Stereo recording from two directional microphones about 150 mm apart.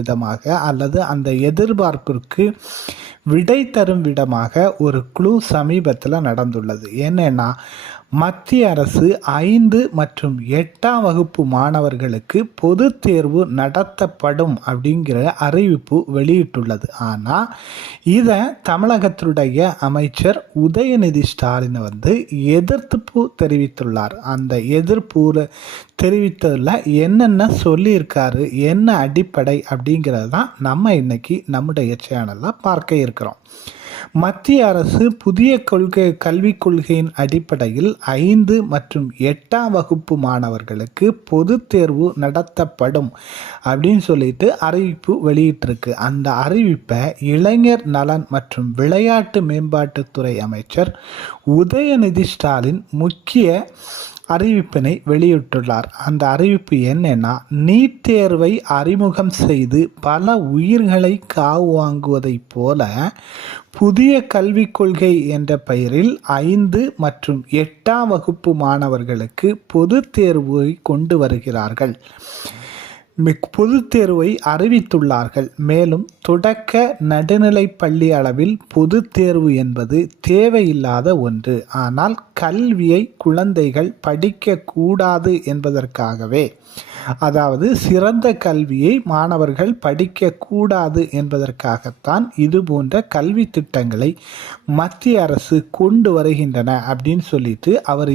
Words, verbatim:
விதமாக அல்லது அந்த எதிர்பார்ப்பிற்கு விடை தரும் விதமாக ஒரு க்ளூ சமீபத்தில் நடந்துள்ளது. என்னன்னா, மத்திய அரசு ஐந்து மற்றும் எட்டாம் வகுப்பு மாணவர்களுக்கு பொது தேர்வு நடத்தப்படும் அப்படிங்கிற அறிவிப்பு வெளியிட்டுள்ளது. ஆனால் இதை தமிழகத்தினுடைய அமைச்சர் உதயநிதி ஸ்டாலின் வந்து எதிர்ப்பு தெரிவித்துள்ளார். அந்த எதிர்ப்பு தெரிவித்ததில் என்னென்ன சொல்லியிருக்காரு, என்ன அடிப்படை அப்படிங்கிறது தான் நம்ம இன்னைக்கு நம்முடைய சேனலில் பார்க்க இருக்கிறோம். மத்திய அரசு புதிய கொள்கை கல்விக் கொள்கையின் அடிப்படையில் ஐந்து மற்றும் எட்டாம் வகுப்பு மாணவர்களுக்கு பொது தேர்வு நடத்தப்படும் அப்படின்னு சொல்லிட்டு அறிவிப்பு வெளியிட்டிருக்கு. அந்த அறிவிப்பை இளைஞர் நலன் மற்றும் விளையாட்டு மேம்பாட்டுத்துறை அமைச்சர் உதயநிதி ஸ்டாலின் முக்கிய அறிவிப்பினை வெளியிட்டுள்ளார். அந்த அறிவிப்பு என்னன்னா, நீட் தேர்வை அறிமுகம் செய்து பல உயிர்களை காவு வாங்குவதைப் போல புதிய கல்விக் கொள்கை என்ற பெயரில் ஐந்து மற்றும் எட்டாம் வகுப்பு மாணவர்களுக்கு பொது தேர்வை கொண்டு வருகிறார்கள். பொது தேர்வை அறிவித்துள்ளார்கள். மேலும் தொடக்க நடுநிலை பள்ளி அளவில் பொது தேர்வு என்பது தேவையில்லாத ஒன்று. ஆனால் கல்வியை குழந்தைகள் படிக்கக்கூடாது என்பதற்காகவே, அதாவது சிறந்த கல்வியை மாணவர்கள் படிக்கக்கூடாது என்பதற்காகத்தான் இது போன்ற கல்வி திட்டங்களை மத்திய அரசு கொண்டு வருகின்றன அப்படின்னு சொல்லிட்டு அவர்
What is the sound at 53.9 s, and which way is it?
Speech, 20° right (ahead or behind).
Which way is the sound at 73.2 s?
45° right (ahead or behind).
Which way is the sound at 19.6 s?
40° right (ahead or behind).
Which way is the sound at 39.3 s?
40° right (ahead or behind).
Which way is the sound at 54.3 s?
40° right (ahead or behind).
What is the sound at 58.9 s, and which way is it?
Speech, 40° right (ahead or behind).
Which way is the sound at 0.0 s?
40° right (ahead or behind).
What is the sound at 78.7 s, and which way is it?
Speech, 45° right (ahead or behind).